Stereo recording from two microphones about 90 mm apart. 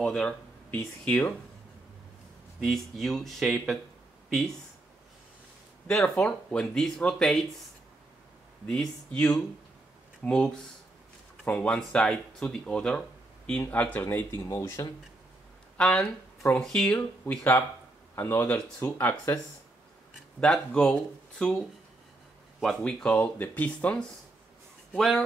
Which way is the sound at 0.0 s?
10° left (ahead or behind).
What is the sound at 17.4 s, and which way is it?
Speech, 25° left (ahead or behind).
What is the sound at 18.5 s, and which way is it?
Speech, 15° left (ahead or behind).